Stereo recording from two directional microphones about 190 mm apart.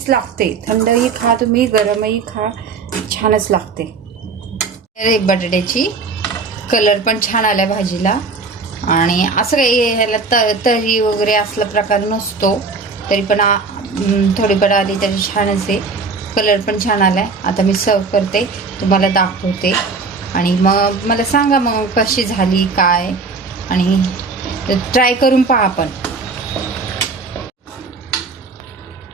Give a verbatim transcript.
लागते, थंडही खा तुम्ही, गरमही खा, छानच लागते. एक बटाट्याची कलर पण छान आला भाजीला. आणि असं काही ह्याला त तरी वगैरे असला प्रकार नसतो, तरी पण थोडीफार आली तरी छानच आहे. कलर पण छान आलाय. आता मी सर्व करते, तुम्हाला दाखवते आणि मग मला सांगा मग कशी झाली काय, आणि ट्राय करून पहा आपण.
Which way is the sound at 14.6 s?
45° left (ahead or behind).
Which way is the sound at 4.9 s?
45° left (ahead or behind).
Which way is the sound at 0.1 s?
55° right (ahead or behind).